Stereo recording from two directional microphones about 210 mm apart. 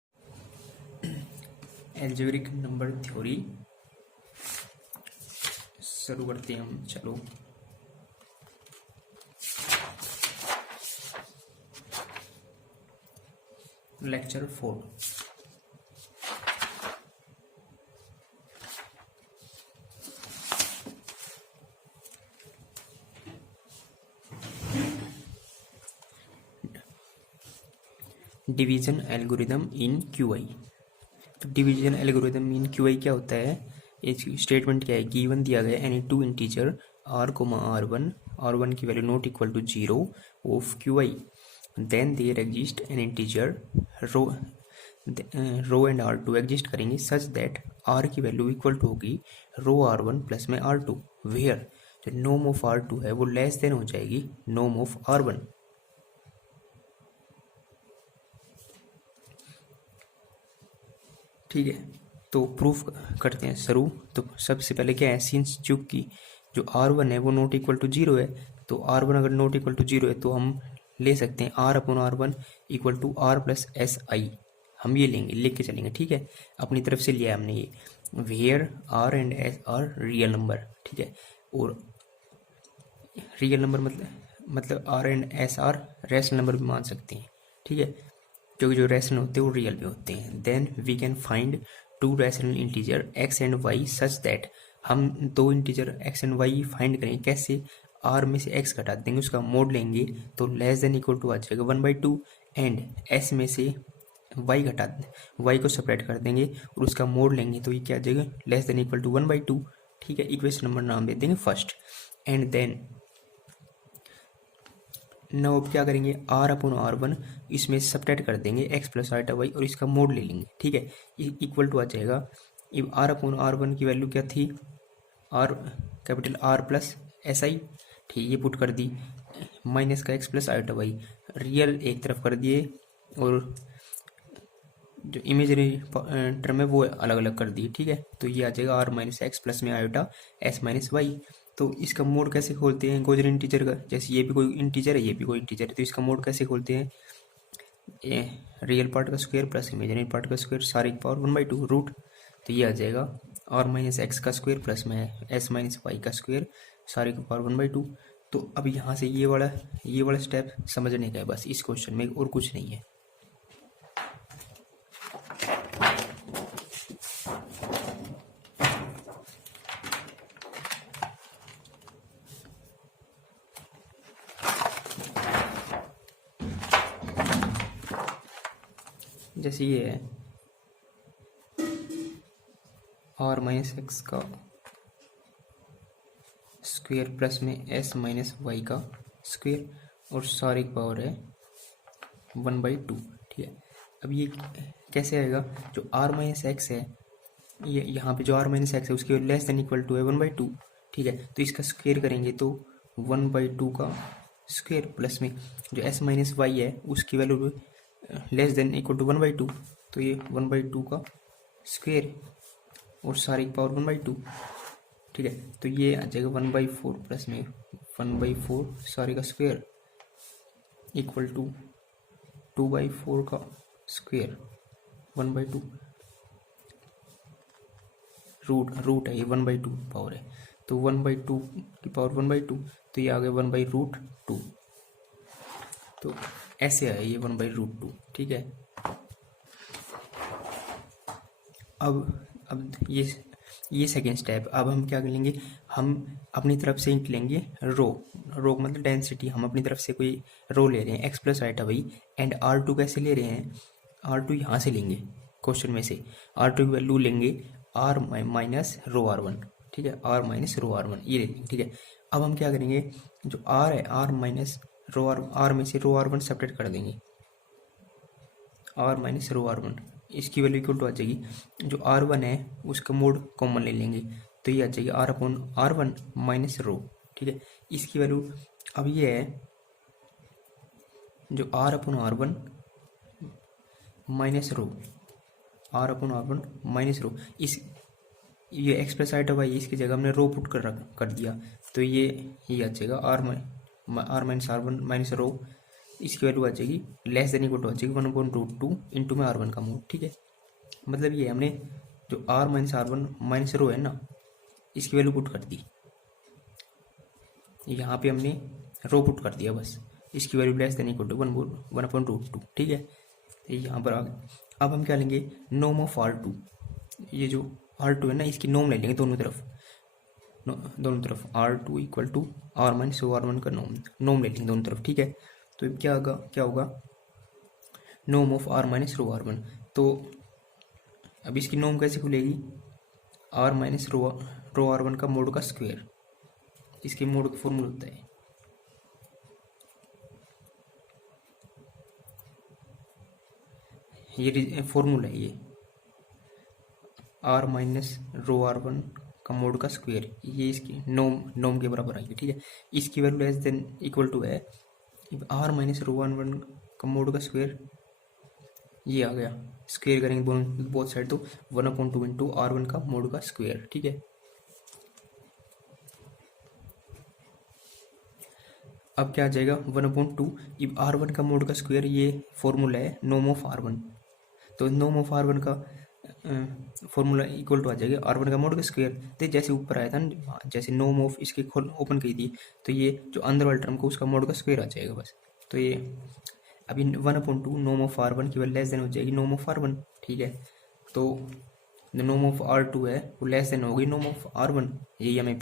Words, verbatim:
Algebraic number theory शुरू करते हैं हम। चलो लेक्चर फोर। डिवीजन एल्गोरिदम इन क्यूआई। तो डिवीजन एल्गोरिदम इन क्यूआई क्या होता है? इसकी स्टेटमेंट क्या है? गिवन दिया गया any two integer are coma are one, are one की value not equal to zero of QI, then there exist N integer row row and are to exist करेंगे सच दैट आर की value equal to होगी रो are one plus में are to, where जो नोम of are to है वो less than हो जाएगी नोम of are one. ठीक है, तो प्रूफ करते हैं शुरू। तो सबसे पहले क्या है, सिंस चूंकि जो आर वन है वो नॉट इक्वल टू जीरो है, तो आर वन अगर नॉट इक्वल टू जीरो है तो हम ले सकते हैं are upon are one equal to are plus S I, हम ये लेंगे, लेके चलेंगे। ठीक है, अपनी तरफ से लिया हमने ये, where are and S R real number. ठीक है, और रियल नंबर मतलब मतलब are and S R rational number भी मान सकते हैं। ठीक है, क्योंकि जो रेशनल होते हैं वो रियल भी होते हैं। Then we can find two rational integer x and Y such that, हम दो integer x and Y find करेंगे। कैसे? आर में से एक्स घटा देंगे, उसका मोड लेंगे तो लेस देन इक्वल टू आ जाएगा one by two, and S में से वाई घटा वाई को सेपरेट कर देंगे और उसका मोड लेंगे तो ये क्या आ जाएगा? Less than equal to one by two. ठीक है, इक्वेशन नंबर नाम दे देंगे फर्स्ट, एंड देन नाउ अब क्या करेंगे, आर अपॉन आर वन इसमें सब्ट्रैक्ट कर देंगे एक्स प्लस आईटा वाई और इसका मोड ले लेंगे। ठीक है, इक्वल टू आ जाएगा, आर अपॉन आर वन की वैल्यू क्या थी? Are capital R plus S I. ठीक, ये पुट कर दी, माइनस का एक्स प्लस आईटा वाई, रियल एक तरफ कर दिए और जो इमेजरी टर्म है वो अलग अलग कर दी। ठीक है, तो ये आ जाएगा आर माइनस एक्स प्लस में आयोटा एस माइनस वाई। तो इसका मोड कैसे खोलते हैं गोजर इंटीजर का? जैसे ये भी कोई इंटीजर है, ये भी कोई इंटीजर है, तो इसका मोड कैसे खोलते हैं? ए रियल पार्ट का स्क्वायर प्लस इमेजिनरी पार्ट का स्क्वायर सारे की power one by two root. तो ये आ जाएगा आर माइनस एक्स का स्क्वायर प्लस में एस माइनस वाई का स्क्वायर सारे की पावर वन बाई टू। तो अब यहाँ से ये वाला ये वाला स्टेप समझने का है बस इस क्वेश्चन में, और कुछ नहीं है। जैसे ये है आर माइनस एक्स का स्क्वायर प्लस में एस माइनस वाई का स्क्वायर और सारी पावर है वन बाई टू। ठीक है, अब ये कैसे आएगा? जो आर माइनस एक्स है, ये यहाँ पे जो आर माइनस एक्स है उसकी लेस देन इक्वल टू है वन बाई टू। ठीक है, तो इसका स्क्वायर करेंगे तो वन बाई टू का स्क्वायर प्लस में जो एस माइनस वाई है उसकी value less than equal to one by two, तो ये वन बाई टू का स्क्वायर और सारी की पावर वन बाई टू। ठीक है, तो ये आ जाएगा वन बाई फोर प्लस में वन बाई फोर सारी का square equal to two by four का square one by two. Root root है ये, वन बाई टू पावर है, तो वन बाई टू की पावर वन बाई टू, तो ये आ गया वन बाई रूट टू। तो ऐसे है ये वन बाई रूट टू। ठीक है, अब अब ये ये सेकेंड स्टेप। अब हम क्या कर लेंगे, हम अपनी तरफ से लेंगे रो रो मतलब डेंसिटी। हम अपनी तरफ से कोई रो ले रहे हैं, एक्स प्लस आइटा भाई, एंड आर टू कैसे ले रहे हैं, आर टू यहाँ से लेंगे क्वेश्चन में से, आर टू की वैल्यू लेंगे are minus rho are one. ठीक है, are minus rho are one ये ले लेंगे। ठीक है, अब हम क्या करेंगे, जो आर है are minus rho are are में से रो आर वन सेपरेट कर देंगे, are minus rho are one, इसकी वैल्यू इक्वल टू आ जाएगी, जो आर वन है उसका मोड कॉमन ले लेंगे, तो ये आ जाएगी are upon are one minus rho. ठीक है, इसकी वैल्यू अब ये है, जो are upon are one minus rho, are upon are one minus rho, इस ये एक्स प्लस आइटा वाई, इसकी जगह हमने रो पुट कर रख कर दिया, तो ये ये आ जाएगा are are minus are one minus rho, इसकी वैल्यू आ जाएगी लेस देन इक्वल टू आ जाएगी one upon root two into में आर वन का मोड। ठीक है, मतलब ये हमने जो are minus are one minus rho है ना, इसकी वैल्यू पुट कर दी, यहाँ पे हमने रो पुट कर दिया बस, इसकी value less than equal to one one upon root two. ठीक है, तो यहाँ पर आ गए। अब हम क्या लेंगे, नोम ऑफ आर टू, ये जो आर टू है ना, इसकी नोम ले लेंगे दोनों तरफ, दोनों तरफ are two equal to are minus are one का नोम नोम ले लेंगे दोनों तरफ। ठीक है, तो क्या होगा क्या होगा नोम of are minus rho are one. तो अब इसकी नोम कैसे खुलेगी, are minus rho row are one का मोड का स्क्वायर, इसके मोड का फॉर्मूला होता है ये फॉर्मूला है, ये are minus rho are one का मोड का स्क्वायर, ये इसकी नोम नोम के बराबर आएगी। ठीक है, इसकी value less than equal to है are minus rho one one का मोड का स्क्वायर, ये आ गया, स्क्वायर करेंगे बोथ साइड तो one upon two into are one का मोड का स्क्वायर। ठीक है, अब क्या आ जाएगा वन अपॉइंट टू, अब आर वन का मोड का स्क्वायर, ये फॉर्मूला है नोम ऑफ आर वन, तो नोम ऑफ आर वन का फॉर्मूला इक्वल टू आ जाएगा आर वन का मोड का स्क्वायर। तो जैसे ऊपर आया था ना, जैसे नोम ऑफ इसके खोल ओपन कर दी, तो ये जो अंदर वाले टर्म को उसका मोड का स्क्वायर आ जाएगा बस। तो ये अभी one upon two Nom of are one की वैल्यू लेस देन हो जाएगी नोम ऑफ आर वन। ठीक है, तो नोम ऑफ आर टू है वो लेस देन होगी नोम ऑफ आर वन, यही हमें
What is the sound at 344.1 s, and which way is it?
A man's voice, 55° left (ahead or behind).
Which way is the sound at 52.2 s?
50° left (ahead or behind).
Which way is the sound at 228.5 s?
50° left (ahead or behind).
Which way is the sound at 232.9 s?
50° left (ahead or behind).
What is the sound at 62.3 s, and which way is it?
Speech, 50° left (ahead or behind).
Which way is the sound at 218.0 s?
45° left (ahead or behind).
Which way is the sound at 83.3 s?
55° left (ahead or behind).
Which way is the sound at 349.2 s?
55° left (ahead or behind).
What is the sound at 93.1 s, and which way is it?
Speech, 55° left (ahead or behind).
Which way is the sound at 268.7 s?
50° left (ahead or behind).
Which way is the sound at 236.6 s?
50° left (ahead or behind).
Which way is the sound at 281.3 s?
50° left (ahead or behind).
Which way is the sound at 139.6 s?
55° left (ahead or behind).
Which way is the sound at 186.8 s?
50° left (ahead or behind).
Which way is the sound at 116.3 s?
50° left (ahead or behind).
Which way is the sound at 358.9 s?
50° left (ahead or behind).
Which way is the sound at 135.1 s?
55° left (ahead or behind).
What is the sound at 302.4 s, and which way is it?
Speech, 55° left (ahead or behind).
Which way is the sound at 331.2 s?
50° left (ahead or behind).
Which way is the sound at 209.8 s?
50° left (ahead or behind).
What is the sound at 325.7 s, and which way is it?
A man's voice, 55° left (ahead or behind).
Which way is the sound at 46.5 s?
55° left (ahead or behind).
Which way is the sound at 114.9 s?
50° left (ahead or behind).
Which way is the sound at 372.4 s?
50° left (ahead or behind).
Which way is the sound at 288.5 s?
55° left (ahead or behind).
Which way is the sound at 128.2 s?
55° left (ahead or behind).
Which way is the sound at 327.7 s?
55° left (ahead or behind).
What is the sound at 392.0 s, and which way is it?
Speech, 50° left (ahead or behind).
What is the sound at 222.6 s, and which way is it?
Speech, 50° left (ahead or behind).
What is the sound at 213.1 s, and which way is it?
Speech, 50° left (ahead or behind).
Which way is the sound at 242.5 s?
55° left (ahead or behind).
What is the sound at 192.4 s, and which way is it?
Speech, 50° left (ahead or behind).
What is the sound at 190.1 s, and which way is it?
Speech, 45° left (ahead or behind).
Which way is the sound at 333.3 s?
55° left (ahead or behind).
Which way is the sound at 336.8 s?
55° left (ahead or behind).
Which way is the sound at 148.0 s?
55° left (ahead or behind).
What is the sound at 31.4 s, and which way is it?
A man's voice, 55° left (ahead or behind).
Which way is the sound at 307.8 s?
50° left (ahead or behind).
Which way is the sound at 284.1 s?
55° left (ahead or behind).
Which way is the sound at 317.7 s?
50° left (ahead or behind).